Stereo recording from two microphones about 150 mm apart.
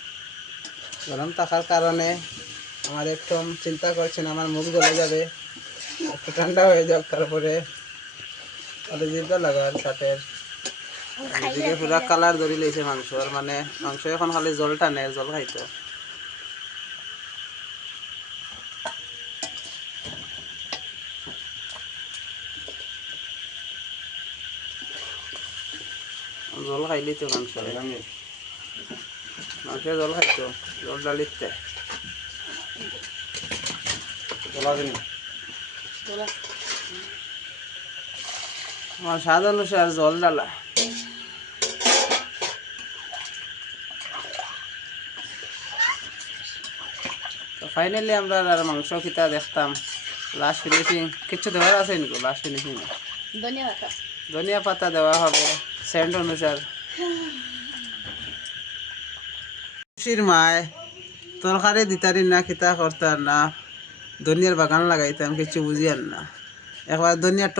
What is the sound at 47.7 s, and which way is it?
A man's voice, 15° left (ahead or behind).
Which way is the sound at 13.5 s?
15° left (ahead or behind).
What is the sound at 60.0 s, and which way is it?
A man's voice, 15° left (ahead or behind).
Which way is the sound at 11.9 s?
15° left (ahead or behind).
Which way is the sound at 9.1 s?
30° left (ahead or behind).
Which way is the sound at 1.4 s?
25° left (ahead or behind).